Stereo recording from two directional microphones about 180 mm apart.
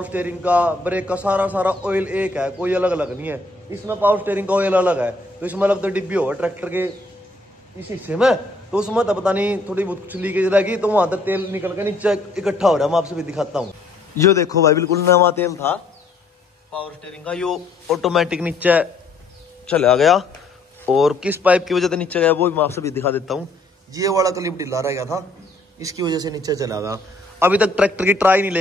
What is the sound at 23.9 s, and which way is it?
A man's voice, 20° right (ahead or behind).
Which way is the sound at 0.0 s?
10° right (ahead or behind).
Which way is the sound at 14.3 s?
15° left (ahead or behind).